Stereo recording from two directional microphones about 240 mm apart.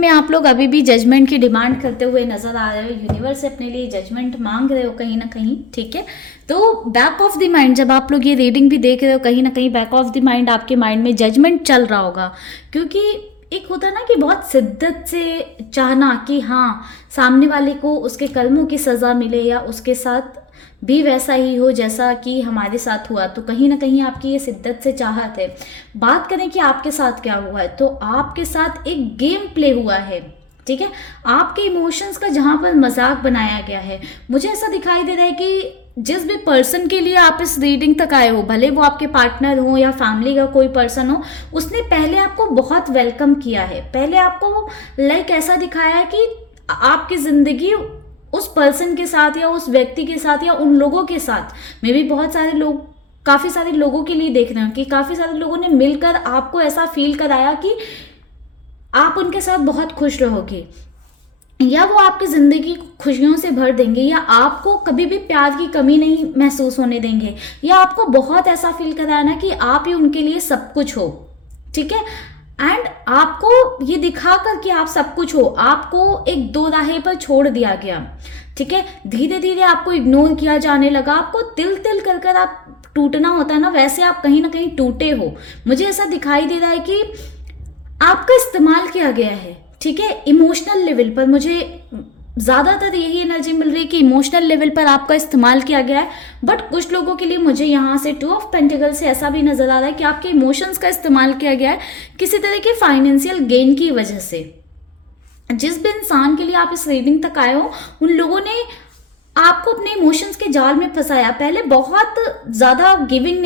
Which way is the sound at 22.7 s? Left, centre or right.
Left.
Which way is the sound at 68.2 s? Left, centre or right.
Left.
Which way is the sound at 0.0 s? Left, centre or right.
Left.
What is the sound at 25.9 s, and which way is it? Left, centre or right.
A woman's voice, left.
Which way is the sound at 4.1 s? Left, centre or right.
Left.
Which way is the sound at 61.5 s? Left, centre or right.
Left.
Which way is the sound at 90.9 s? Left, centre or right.
Left.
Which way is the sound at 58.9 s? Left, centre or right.
Left.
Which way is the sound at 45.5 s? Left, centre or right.
Left.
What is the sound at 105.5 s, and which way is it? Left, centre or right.
A woman's voice, left.